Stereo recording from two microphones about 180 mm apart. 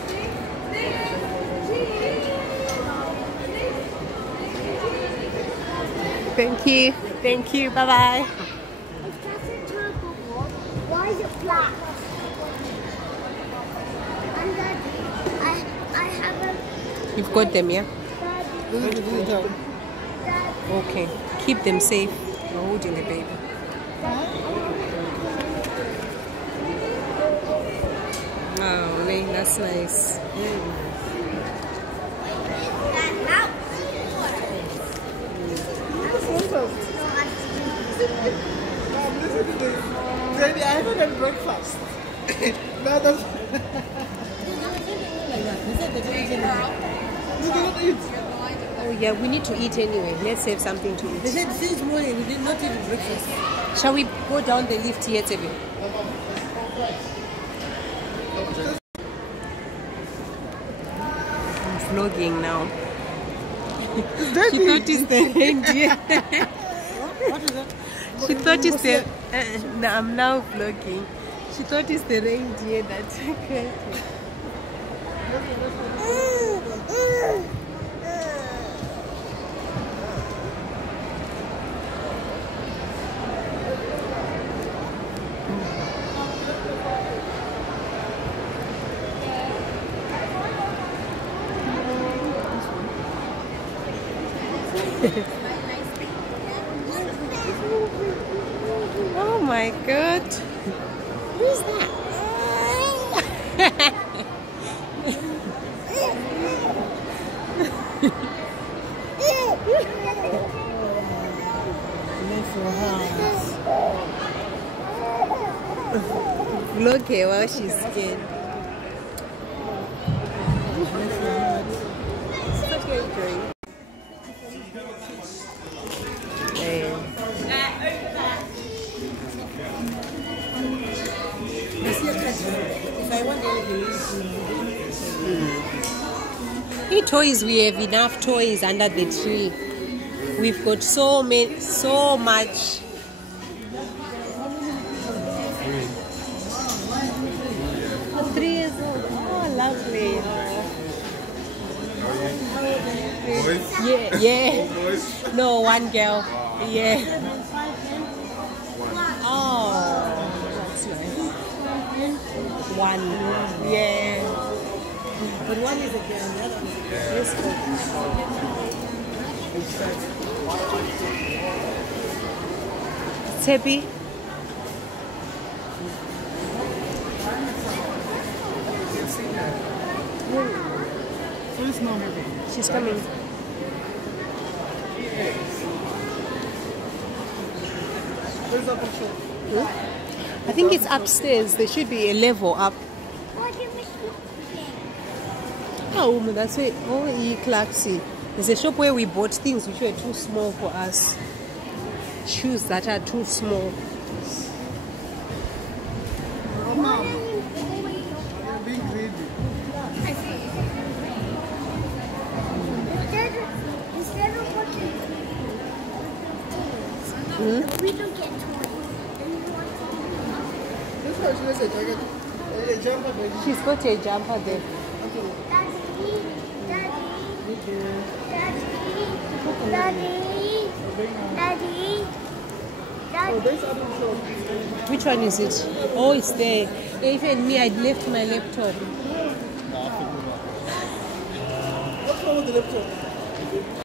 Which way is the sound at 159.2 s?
30° right (ahead or behind).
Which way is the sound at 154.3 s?
25° right (ahead or behind).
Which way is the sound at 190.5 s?
10° right (ahead or behind).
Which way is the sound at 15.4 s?
55° right (ahead or behind).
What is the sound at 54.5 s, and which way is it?
Speech, 15° left (ahead or behind).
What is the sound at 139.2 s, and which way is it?
Speech, 25° right (ahead or behind).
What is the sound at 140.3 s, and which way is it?
Speech, 40° right (ahead or behind).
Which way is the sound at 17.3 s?
25° right (ahead or behind).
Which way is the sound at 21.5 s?
40° right (ahead or behind).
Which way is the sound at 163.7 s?
40° right (ahead or behind).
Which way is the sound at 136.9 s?
10° right (ahead or behind).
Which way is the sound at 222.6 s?
45° right (ahead or behind).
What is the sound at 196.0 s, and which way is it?
Speech, 30° right (ahead or behind).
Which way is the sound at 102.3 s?
35° right (ahead or behind).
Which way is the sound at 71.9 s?
60° right (ahead or behind).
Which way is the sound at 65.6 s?
60° right (ahead or behind).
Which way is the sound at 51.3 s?
50° right (ahead or behind).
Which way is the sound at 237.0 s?
60° right (ahead or behind).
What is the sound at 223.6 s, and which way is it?
A woman's voice, 20° right (ahead or behind).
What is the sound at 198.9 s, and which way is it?
A woman's voice, 15° right (ahead or behind).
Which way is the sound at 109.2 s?
40° right (ahead or behind).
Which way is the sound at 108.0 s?
80° right.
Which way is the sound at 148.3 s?
45° right (ahead or behind).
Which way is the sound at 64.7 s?
35° right (ahead or behind).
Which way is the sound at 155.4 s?
30° right (ahead or behind).